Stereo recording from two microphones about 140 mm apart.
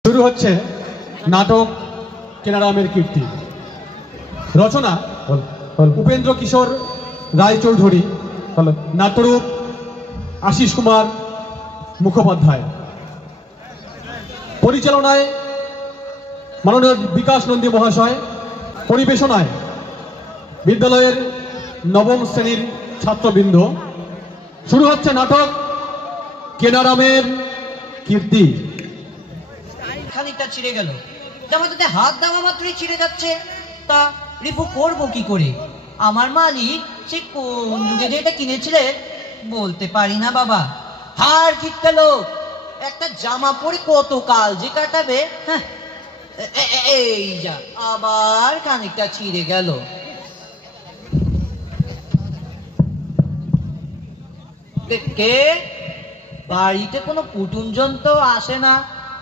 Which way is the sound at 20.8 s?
45° left (ahead or behind).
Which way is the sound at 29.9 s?
70° left (ahead or behind).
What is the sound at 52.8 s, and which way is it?
Hum, 35° left (ahead or behind).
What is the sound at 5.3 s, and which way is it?
A man's voice, 30° left (ahead or behind).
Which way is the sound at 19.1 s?
20° left (ahead or behind).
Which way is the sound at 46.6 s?
50° left (ahead or behind).